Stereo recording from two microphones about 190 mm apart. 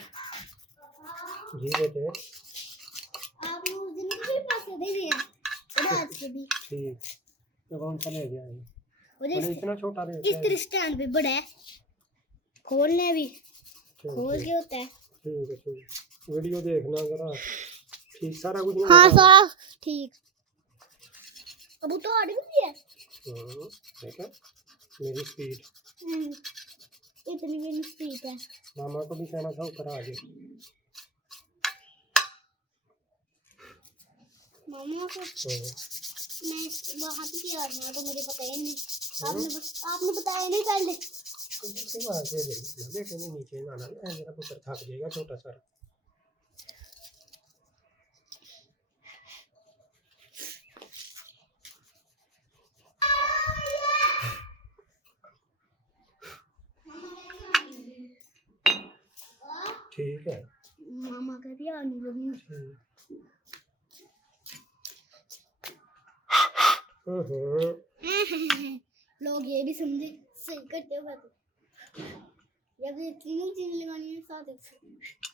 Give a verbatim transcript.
घी देते हैं आप उस दिन भी पैसे दे दिए आज के भी ठीक तो कौन सा ले गया ये और इतना छोटा दे इस तरह स्टैंड भी बड़ा है खोलने भी खोल के होता है ठीक है ठीक वीडियो देखना जरा ठीक सारा कुछ हां सारा ठीक अब तो आड़ी भी है हां देखा मेरी स्पीड इतनी मेरी स्पीड है मामा को भी कहना था ऊपर आ जाए मामा को मैं वहां पे किया ना तो मुझे पता ही नहीं आपने आपने बताया नहीं पहले किसी बात से देखो नहीं नीचे जाना है मेरा पुत्र थक जाएगा छोटा सा ठीक है मामा का भी आने लगी लोग ये भी समझे सही करते हो बात जब ये तीनों चीज लगानी है साथ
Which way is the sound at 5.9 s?
55° left (ahead or behind).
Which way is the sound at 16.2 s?
Centre (ahead or behind).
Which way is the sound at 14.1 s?
40° left (ahead or behind).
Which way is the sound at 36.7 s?
Centre (ahead or behind).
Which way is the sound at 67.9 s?
55° right (ahead or behind).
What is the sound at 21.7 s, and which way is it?
A child's voice, 60° right (ahead or behind).